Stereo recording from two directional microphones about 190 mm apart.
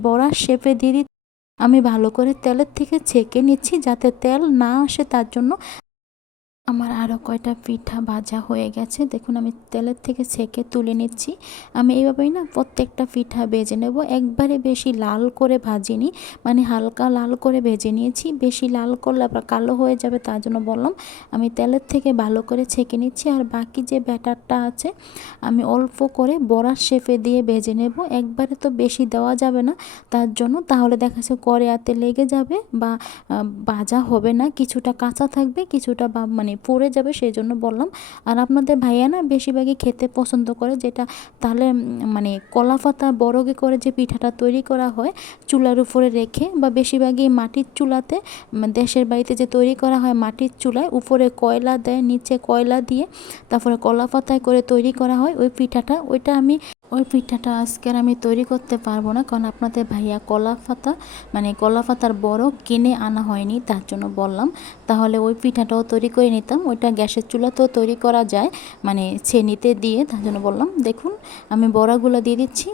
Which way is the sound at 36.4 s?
40° left (ahead or behind).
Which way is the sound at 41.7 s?
30° left (ahead or behind).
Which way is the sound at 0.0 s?
40° left (ahead or behind).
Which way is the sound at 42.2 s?
40° left (ahead or behind).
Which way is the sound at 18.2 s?
40° left (ahead or behind).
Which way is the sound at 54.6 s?
40° left (ahead or behind).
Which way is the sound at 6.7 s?
40° left (ahead or behind).